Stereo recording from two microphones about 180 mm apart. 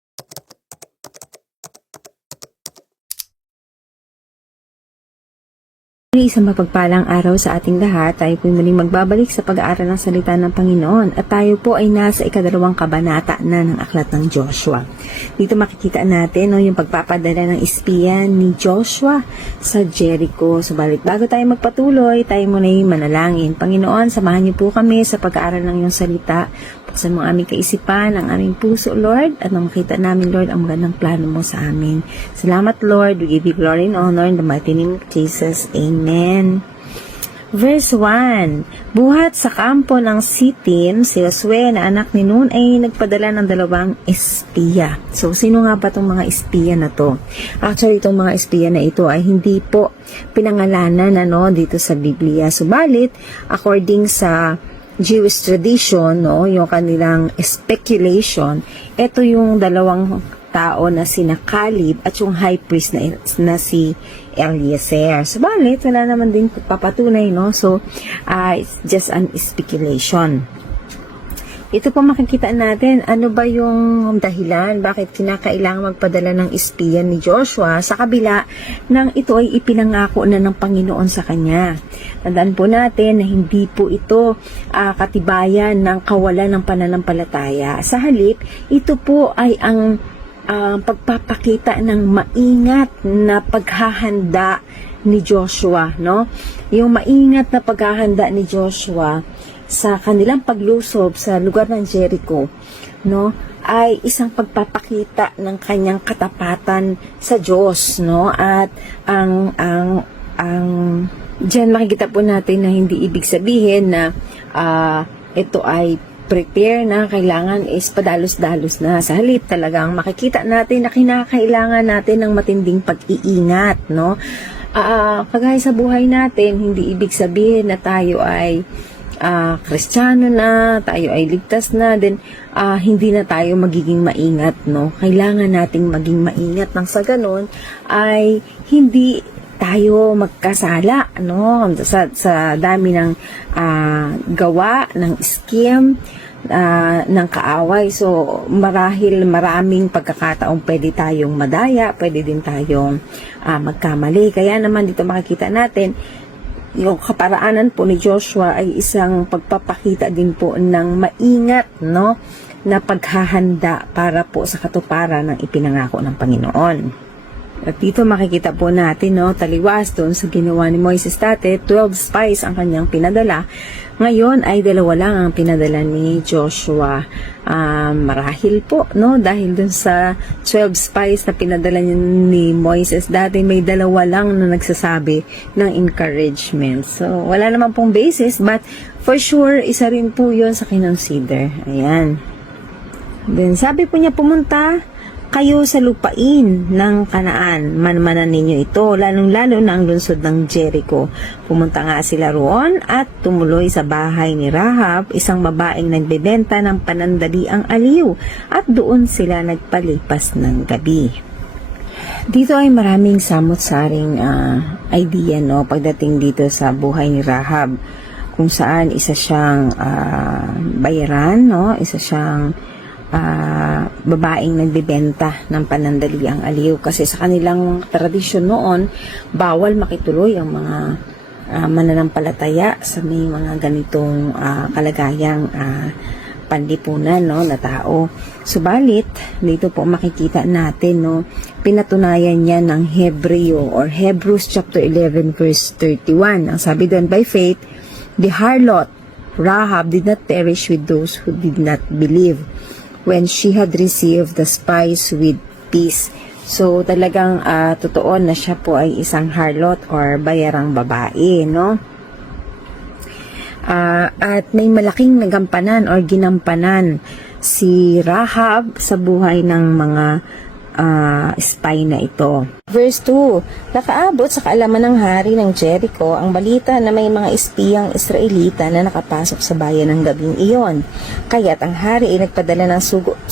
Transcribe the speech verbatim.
Isang mapagpalang araw sa ating lahat. Tayo po muling magbabalik sa pag-aaral ng salita ng Panginoon at tayo po ay nasa ikadalawang kabanata na ng aklat ng Joshua. Dito makikita natin no, yung pagpapadala ng espiya ni Joshua sa Jericho. Subalit bago tayo magpatuloy, tayo muna yung manalangin. Panginoon, samahan niyo po kami sa pag-aaral ng iyong salita. Buksan mo aming kaisipan, ang aming puso, Lord, at makita namin, Lord, ang magandang plano mo sa amin. Salamat, Lord. We give you glory and honor in the mighty name of Jesus. Amen. Verse one. Buhat sa kampo ng Sitim, si Josue na anak ni Nun ay nagpadala ng dalawang espiya. So, sino nga ba itong mga espiya na to? Actually, itong mga espiya na ito ay hindi po pinangalanan ano, dito sa Biblia. Subalit, according sa Jewish tradition, no, yung kanilang speculation, ito yung dalawang tao na sina Caleb at yung high priest na, na si Eliezer. Subalit, wala naman din papatunay, no? So, uh, it's just an speculation. Ito po makikita natin, ano ba yung dahilan, bakit kinakailangan magpadala ng espiya ni Joshua sa kabila ng ito ay ipinangako na ng Panginoon sa kanya. Tandaan po natin na hindi po ito uh, katibayan ng kawalan ng pananampalataya. Sa halip, ito po ay ang uh, pagpapakita ng maingat na paghahanda ni Joshua, no? Yung maingat na paghahanda ni Joshua sa kanilang paglusob sa lugar ng Jericho, no, ay isang pagpapakita ng kanyang katapatan sa Diyos, no? At ang ang ang diyan makikita po natin na hindi ibig sabihin na uh, ito ay prepare na kailangan is padalos-dalos na. Sa halip talagang makikita natin na kinakailangan natin ng matinding pag-iingat, no? Uh, kagaya sa buhay natin, hindi ibig sabihin na tayo ay Uh, Kristiyano na, tayo ay ligtas na, then uh, hindi na tayo magiging maingat, no? Kailangan nating maging maingat nang sa ganun ay hindi tayo magkasala, no? Sa, sa dami ng uh, gawa, ng scheme, uh, ng kaaway. So, marahil maraming pagkakataong pwede tayong madaya, pwede din tayong uh, magkamali. Kaya naman dito makikita natin, yung kaparaanan po ni Joshua ay isang pagpapakita din po ng maingat, no, na paghahanda para po sa katuparan ng ipinangako ng Panginoon. At dito makikita po natin, no, taliwas doon sa ginawa ni Moises dati, twelve spies ang kanyang pinadala. Ngayon ay dalawa lang ang pinadala ni Joshua. Um, marahil po, no, dahil dun sa twelve spies na pinadala ni Moises dati, may dalawa lang na nagsasabi ng encouragement. So, wala naman pong basis, but for sure, isa rin po yun sa kinonsider. Ayan. Then, sabi po niya, pumunta kayo sa lupain ng Kanaan, manmanan ninyo ito, lalong-lalo na ang lungsod ng Jericho. Pumunta nga sila roon at tumuloy sa bahay ni Rahab, isang babaeng nagbebenta ng panandaliang aliw, at doon sila nagpalipas ng gabi. Dito ay maraming samot-saring uh, idea, no, pagdating dito sa buhay ni Rahab, kung saan isa siyang uh, bayaran, no, isa siyang Uh, babaeng nagbebenta ng panandaliang aliw, kasi sa kanilang tradisyon noon bawal makituloy ang mga uh, mananampalataya sa may mga ganitong uh, kalagayang uh, panlipunan, no, na tao. Subalit dito po makikita natin, no, pinatunayan niya ng Hebreo or Hebrews chapter eleven verse thirty-one. Ang sabi doon, by faith the harlot Rahab did not perish with those who did not believe when she had received the spies with peace. So, talagang uh, totoo na siya po ay isang harlot or bayarang babae, no? Uh, at may malaking nagampanan or ginampanan si Rahab sa buhay ng mga uh, spy na ito. Verse two, nakaabot sa kaalaman ng hari ng Jericho ang balita na may mga espiyang Israelita na nakapasok sa bayan ng gabing iyon. Kaya't ang hari ay nagpadala ng sugo,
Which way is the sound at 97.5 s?
Centre (ahead or behind).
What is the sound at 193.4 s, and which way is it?
A woman's voice, 20° right (ahead or behind).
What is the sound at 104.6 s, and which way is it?
A woman's voice, centre (ahead or behind).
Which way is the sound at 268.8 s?
10° right (ahead or behind).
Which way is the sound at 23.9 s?
5° right (ahead or behind).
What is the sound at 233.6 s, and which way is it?
Speech, centre (ahead or behind).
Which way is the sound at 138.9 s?
40° right (ahead or behind).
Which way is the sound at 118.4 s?
5° right (ahead or behind).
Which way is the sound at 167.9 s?
5° right (ahead or behind).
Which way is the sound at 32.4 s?
5° right (ahead or behind).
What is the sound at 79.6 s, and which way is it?
A woman's voice, 5° right (ahead or behind).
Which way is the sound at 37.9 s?
Centre (ahead or behind).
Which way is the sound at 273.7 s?
Centre (ahead or behind).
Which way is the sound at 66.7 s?
30° right (ahead or behind).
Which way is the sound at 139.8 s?
Centre (ahead or behind).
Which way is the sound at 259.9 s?
Centre (ahead or behind).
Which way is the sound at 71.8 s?
5° right (ahead or behind).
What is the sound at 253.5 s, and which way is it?
Speech, centre (ahead or behind).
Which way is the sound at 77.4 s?
Centre (ahead or behind).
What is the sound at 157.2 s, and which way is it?
Speech, centre (ahead or behind).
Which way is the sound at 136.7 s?
15° left (ahead or behind).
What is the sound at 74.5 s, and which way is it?
Speech, 10° left (ahead or behind).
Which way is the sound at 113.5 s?
Centre (ahead or behind).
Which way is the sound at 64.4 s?
5° right (ahead or behind).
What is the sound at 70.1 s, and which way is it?
A woman's voice, 15° right (ahead or behind).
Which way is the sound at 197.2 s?
15° right (ahead or behind).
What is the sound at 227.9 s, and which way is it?
Speech, centre (ahead or behind).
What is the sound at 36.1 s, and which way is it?
Speech, 15° right (ahead or behind).